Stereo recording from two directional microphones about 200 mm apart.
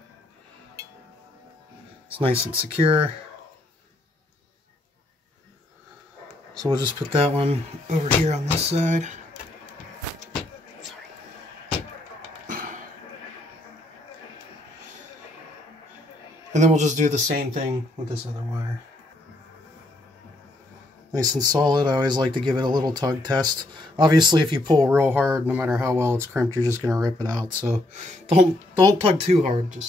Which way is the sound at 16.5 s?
35° right (ahead or behind).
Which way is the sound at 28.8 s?
25° right (ahead or behind).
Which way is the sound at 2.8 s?
25° right (ahead or behind).